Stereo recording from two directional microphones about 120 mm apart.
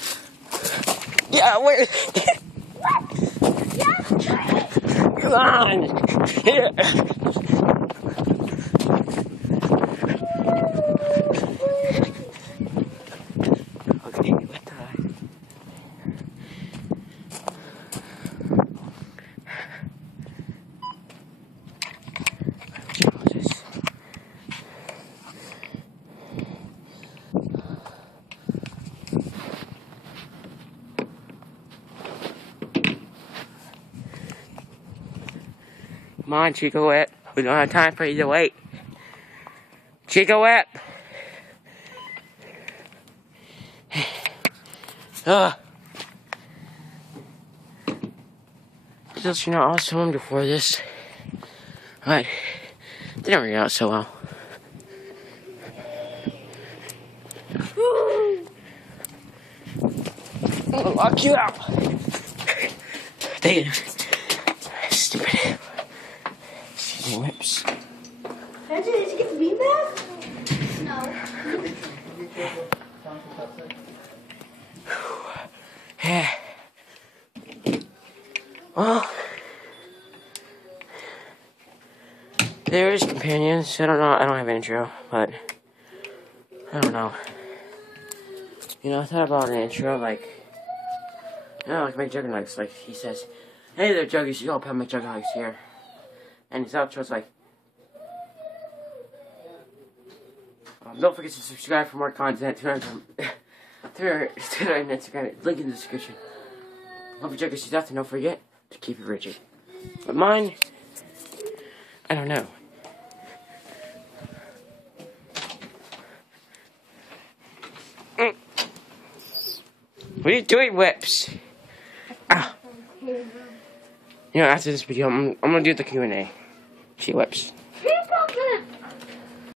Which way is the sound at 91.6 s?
Centre (ahead or behind).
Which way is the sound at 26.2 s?
50° right (ahead or behind).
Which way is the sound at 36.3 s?
25° right (ahead or behind).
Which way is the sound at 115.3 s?
Centre (ahead or behind).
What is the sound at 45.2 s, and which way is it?
Walk, centre (ahead or behind).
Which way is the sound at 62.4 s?
15° right (ahead or behind).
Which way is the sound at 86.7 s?
Centre (ahead or behind).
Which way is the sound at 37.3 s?
10° left (ahead or behind).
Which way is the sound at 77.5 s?
65° right (ahead or behind).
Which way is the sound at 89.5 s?
Centre (ahead or behind).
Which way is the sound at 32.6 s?
10° right (ahead or behind).